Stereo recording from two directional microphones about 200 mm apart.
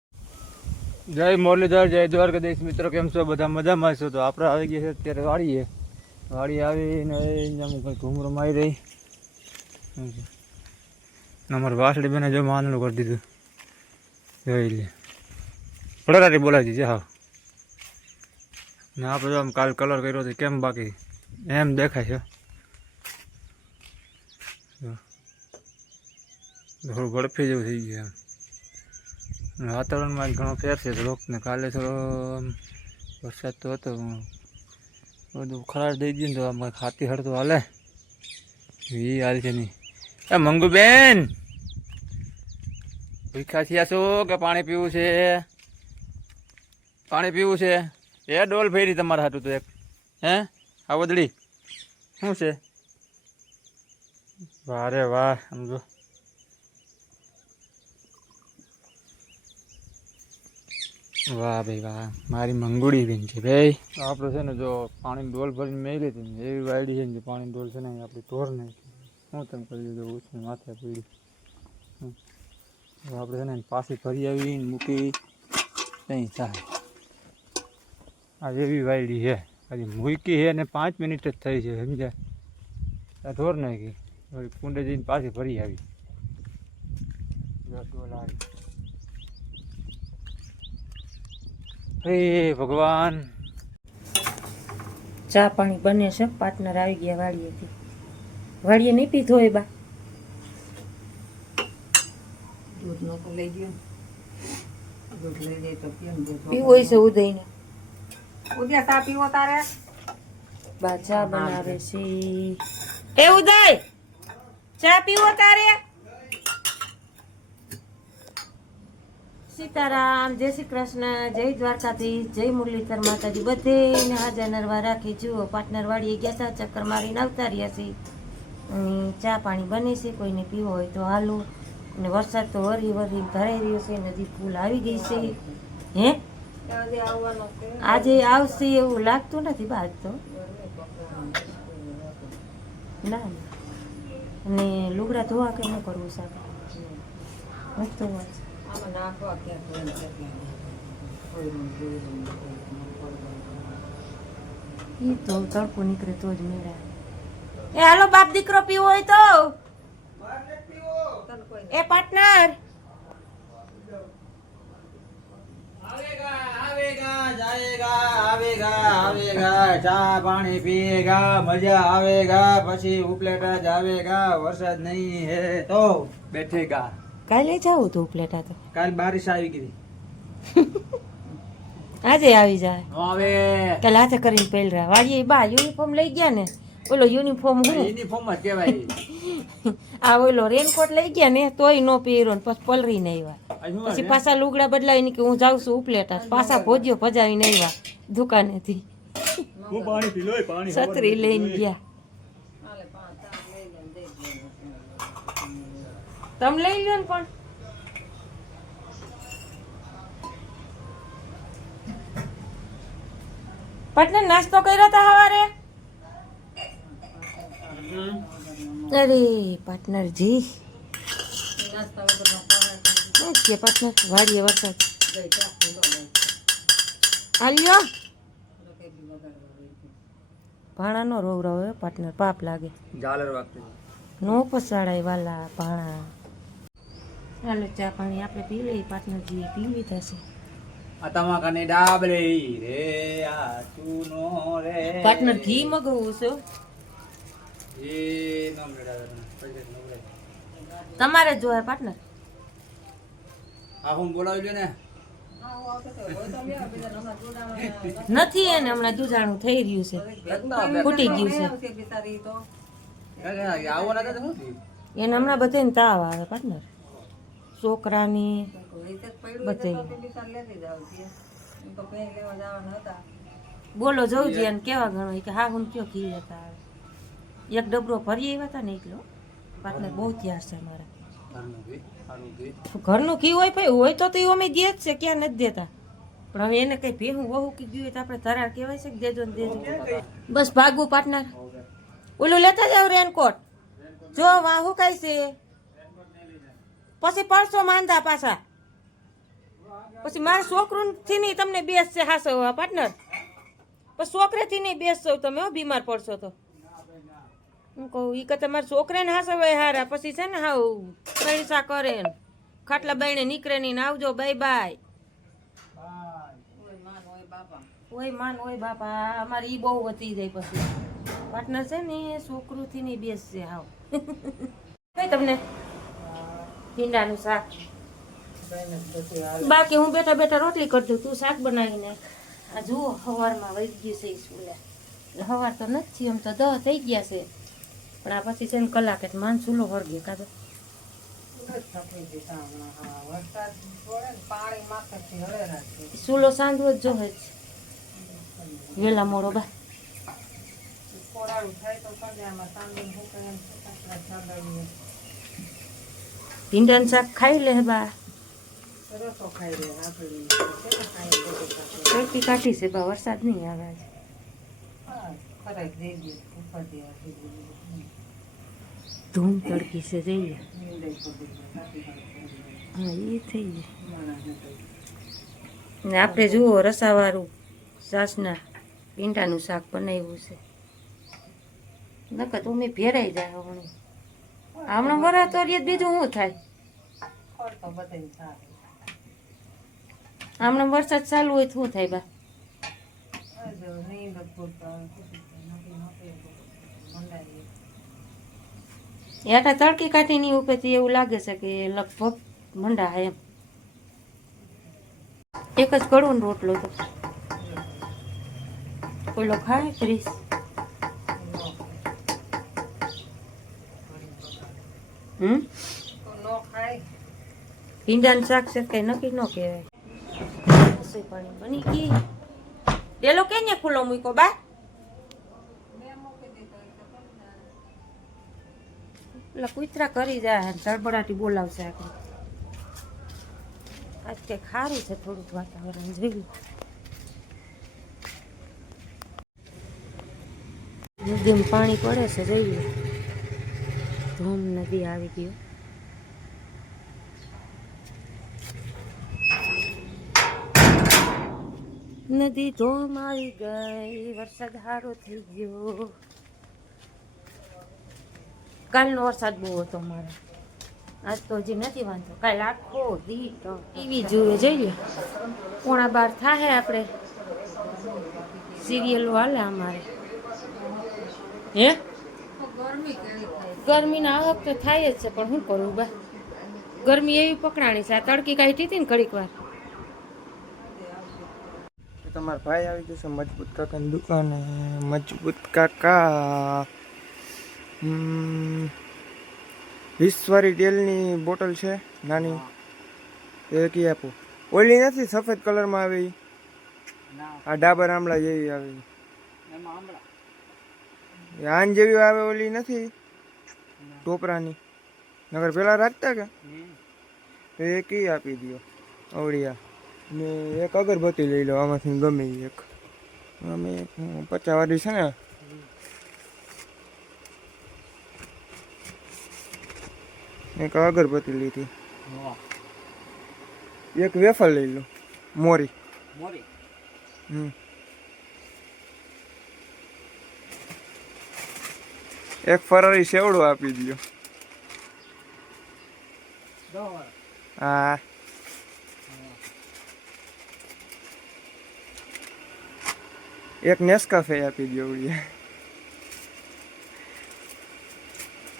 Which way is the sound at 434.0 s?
5° left (ahead or behind).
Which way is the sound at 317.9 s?
10° right (ahead or behind).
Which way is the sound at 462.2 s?
5° left (ahead or behind).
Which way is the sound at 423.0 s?
Centre (ahead or behind).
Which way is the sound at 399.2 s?
25° left (ahead or behind).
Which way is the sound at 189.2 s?
20° left (ahead or behind).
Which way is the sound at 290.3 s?
20° left (ahead or behind).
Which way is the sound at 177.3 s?
30° left (ahead or behind).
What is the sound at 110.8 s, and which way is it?
Speech, 15° left (ahead or behind).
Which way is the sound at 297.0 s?
20° left (ahead or behind).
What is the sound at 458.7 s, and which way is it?
A woman's voice, 5° left (ahead or behind).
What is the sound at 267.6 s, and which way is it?
Speech, 30° left (ahead or behind).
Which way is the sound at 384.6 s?
15° left (ahead or behind).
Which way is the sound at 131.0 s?
Centre (ahead or behind).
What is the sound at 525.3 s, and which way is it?
Speech, 5° left (ahead or behind).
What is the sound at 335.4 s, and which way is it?
Speech, 20° left (ahead or behind).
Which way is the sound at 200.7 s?
35° left (ahead or behind).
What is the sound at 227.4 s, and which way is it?
Cutlery, 20° left (ahead or behind).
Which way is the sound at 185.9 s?
15° left (ahead or behind).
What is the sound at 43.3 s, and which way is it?
Speech, 5° left (ahead or behind).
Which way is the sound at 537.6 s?
5° right (ahead or behind).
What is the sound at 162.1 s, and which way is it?
A woman's voice, 45° left (ahead or behind).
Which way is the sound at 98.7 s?
10° left (ahead or behind).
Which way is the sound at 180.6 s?
30° left (ahead or behind).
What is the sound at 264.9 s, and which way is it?
Speech, 20° left (ahead or behind).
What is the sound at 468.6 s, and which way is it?
A woman's voice, 30° left (ahead or behind).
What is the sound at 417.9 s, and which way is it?
Speech, 20° left (ahead or behind).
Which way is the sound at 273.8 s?
Centre (ahead or behind).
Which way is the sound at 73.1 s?
10° right (ahead or behind).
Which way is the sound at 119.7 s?
5° left (ahead or behind).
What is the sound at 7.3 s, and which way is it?
Speech, 25° right (ahead or behind).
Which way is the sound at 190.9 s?
20° left (ahead or behind).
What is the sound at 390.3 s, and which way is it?
A woman's voice, 25° left (ahead or behind).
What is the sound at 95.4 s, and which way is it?
Speech, 10° left (ahead or behind).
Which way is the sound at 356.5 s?
30° left (ahead or behind).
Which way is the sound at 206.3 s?
Centre (ahead or behind).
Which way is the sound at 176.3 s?
Centre (ahead or behind).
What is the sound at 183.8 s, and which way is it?
Speech, 30° left (ahead or behind).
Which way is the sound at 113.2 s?
40° left (ahead or behind).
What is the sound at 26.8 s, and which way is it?
Speech, 5° left (ahead or behind).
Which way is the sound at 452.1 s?
40° left (ahead or behind).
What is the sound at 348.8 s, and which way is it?
Speech, 25° left (ahead or behind).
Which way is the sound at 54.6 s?
10° left (ahead or behind).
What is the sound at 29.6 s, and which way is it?
Speech, 5° left (ahead or behind).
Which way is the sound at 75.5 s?
5° left (ahead or behind).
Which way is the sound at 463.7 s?
25° left (ahead or behind).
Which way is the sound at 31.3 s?
10° left (ahead or behind).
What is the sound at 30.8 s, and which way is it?
Speech, 5° right (ahead or behind).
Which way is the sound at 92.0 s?
Centre (ahead or behind).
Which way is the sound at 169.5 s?
15° left (ahead or behind).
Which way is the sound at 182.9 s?
10° left (ahead or behind).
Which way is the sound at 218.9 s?
15° left (ahead or behind).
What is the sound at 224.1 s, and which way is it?
Cutlery, 20° left (ahead or behind).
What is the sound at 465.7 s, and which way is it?
A woman's voice, 20° left (ahead or behind).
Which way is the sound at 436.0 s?
10° left (ahead or behind).